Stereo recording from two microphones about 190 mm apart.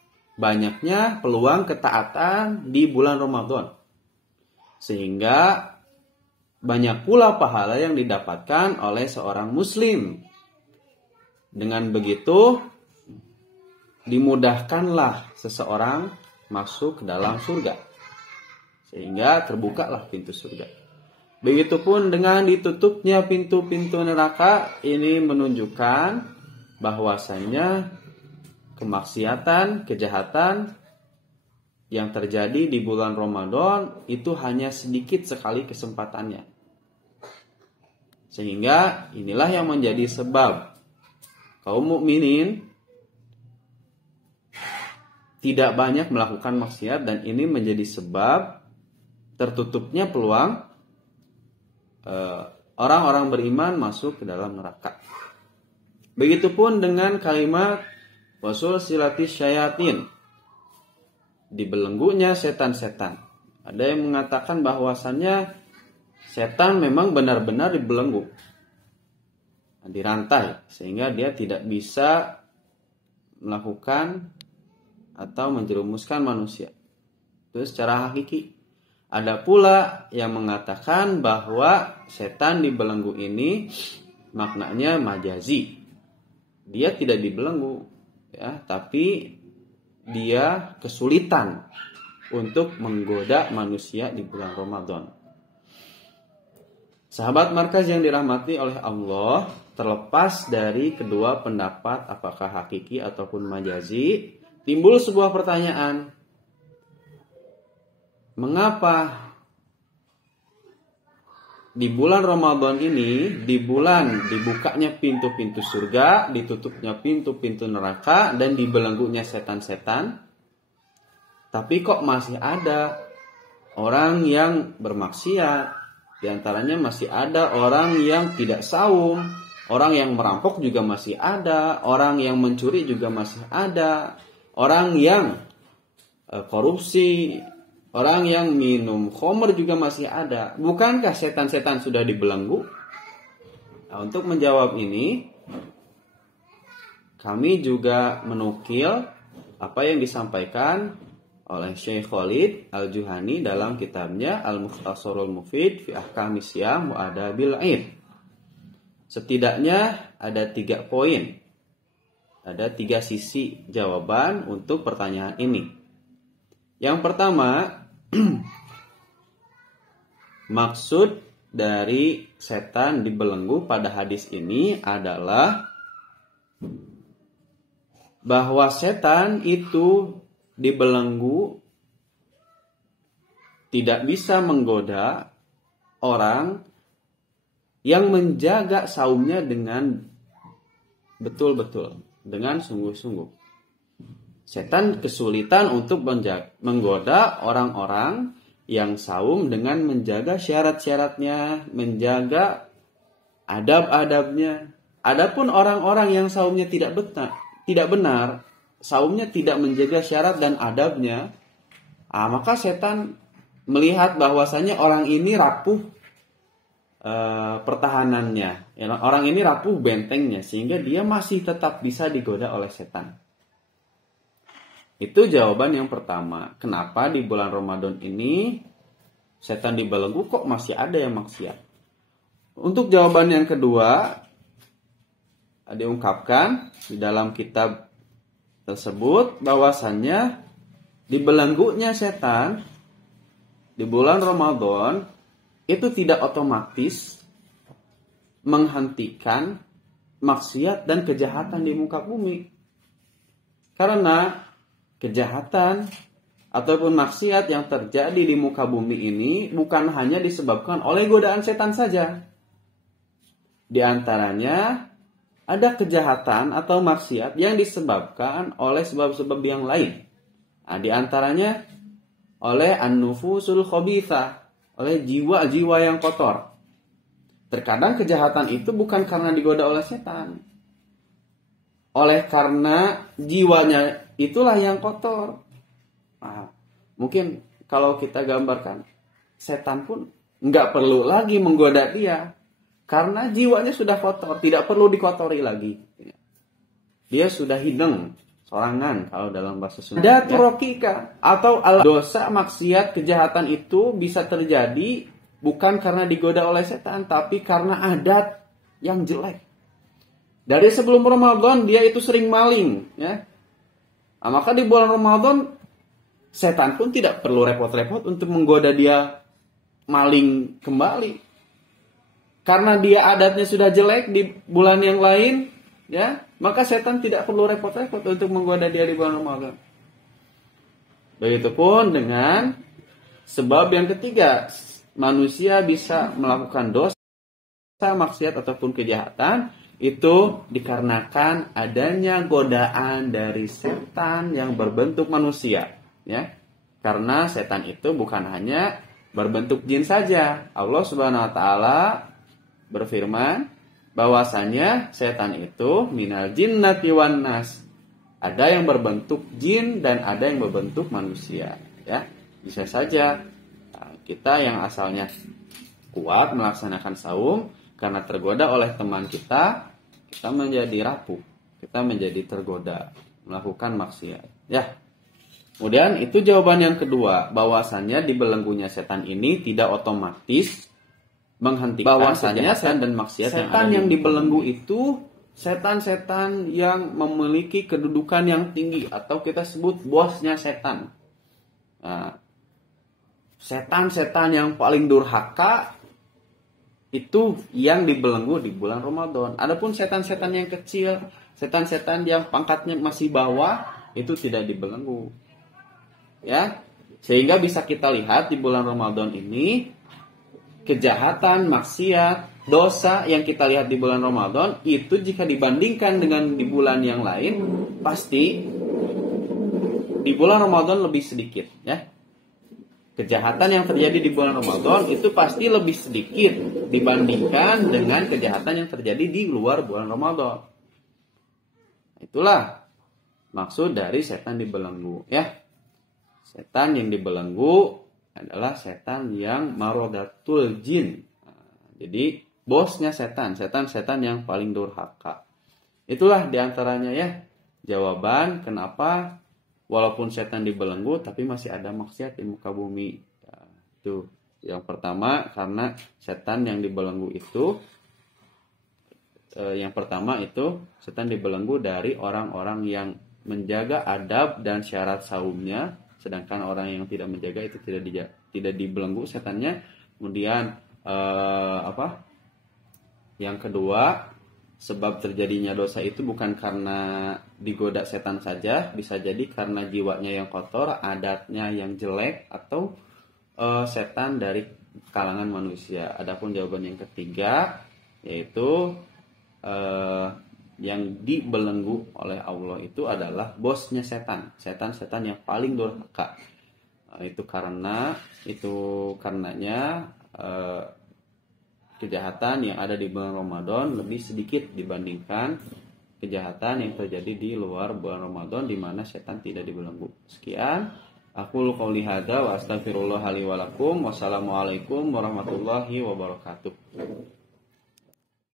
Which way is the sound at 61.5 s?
30° left (ahead or behind).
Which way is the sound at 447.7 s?
30° left (ahead or behind).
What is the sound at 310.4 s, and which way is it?
Speech, 30° left (ahead or behind).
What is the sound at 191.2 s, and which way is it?
Speech, 30° left (ahead or behind).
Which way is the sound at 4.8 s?
30° left (ahead or behind).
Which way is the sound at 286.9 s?
30° left (ahead or behind).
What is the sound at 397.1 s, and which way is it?
Speech, 25° left (ahead or behind).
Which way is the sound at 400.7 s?
30° left (ahead or behind).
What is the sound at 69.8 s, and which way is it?
Speech, 35° left (ahead or behind).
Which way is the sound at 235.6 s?
25° left (ahead or behind).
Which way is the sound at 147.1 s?
30° left (ahead or behind).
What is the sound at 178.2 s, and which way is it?
Speech, 30° left (ahead or behind).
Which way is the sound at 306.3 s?
30° left (ahead or behind).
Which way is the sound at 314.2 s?
30° left (ahead or behind).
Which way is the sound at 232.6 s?
30° left (ahead or behind).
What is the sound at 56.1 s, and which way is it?
Speech, 30° left (ahead or behind).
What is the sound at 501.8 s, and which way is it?
Speech, 30° left (ahead or behind).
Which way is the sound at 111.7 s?
35° left (ahead or behind).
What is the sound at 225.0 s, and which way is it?
Speech, 30° left (ahead or behind).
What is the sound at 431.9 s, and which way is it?
Speech, 25° left (ahead or behind).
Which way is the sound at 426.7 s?
30° left (ahead or behind).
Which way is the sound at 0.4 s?
25° left (ahead or behind).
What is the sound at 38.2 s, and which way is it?
A man's voice, 30° left (ahead or behind).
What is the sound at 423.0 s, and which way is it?
Speech, 30° left (ahead or behind).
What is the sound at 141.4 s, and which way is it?
Speech, 35° left (ahead or behind).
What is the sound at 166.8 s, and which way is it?
Speech, 30° left (ahead or behind).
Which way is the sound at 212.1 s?
35° left (ahead or behind).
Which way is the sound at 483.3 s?
35° left (ahead or behind).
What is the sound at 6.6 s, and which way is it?
Speech, 30° left (ahead or behind).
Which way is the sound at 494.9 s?
30° left (ahead or behind).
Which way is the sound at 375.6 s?
35° left (ahead or behind).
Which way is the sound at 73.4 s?
30° left (ahead or behind).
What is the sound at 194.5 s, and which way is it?
Speech, 30° left (ahead or behind).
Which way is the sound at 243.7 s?
25° left (ahead or behind).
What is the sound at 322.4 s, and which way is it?
Speech, 30° left (ahead or behind).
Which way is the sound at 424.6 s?
30° left (ahead or behind).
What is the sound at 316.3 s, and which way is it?
Speech, 30° left (ahead or behind).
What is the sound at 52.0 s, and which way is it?
Speech, 35° left (ahead or behind).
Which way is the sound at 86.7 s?
30° left (ahead or behind).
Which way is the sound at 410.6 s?
30° left (ahead or behind).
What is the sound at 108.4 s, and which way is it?
Speech, 30° left (ahead or behind).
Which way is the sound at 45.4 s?
30° left (ahead or behind).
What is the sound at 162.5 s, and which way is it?
Speech, 30° left (ahead or behind).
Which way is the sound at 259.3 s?
25° left (ahead or behind).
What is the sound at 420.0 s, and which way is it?
Speech, 30° left (ahead or behind).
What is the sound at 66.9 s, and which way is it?
Speech, 30° left (ahead or behind).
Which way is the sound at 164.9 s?
35° left (ahead or behind).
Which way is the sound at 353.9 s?
25° left (ahead or behind).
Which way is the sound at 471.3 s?
30° left (ahead or behind).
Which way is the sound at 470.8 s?
30° left (ahead or behind).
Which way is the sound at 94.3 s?
35° left (ahead or behind).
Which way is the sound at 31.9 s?
30° left (ahead or behind).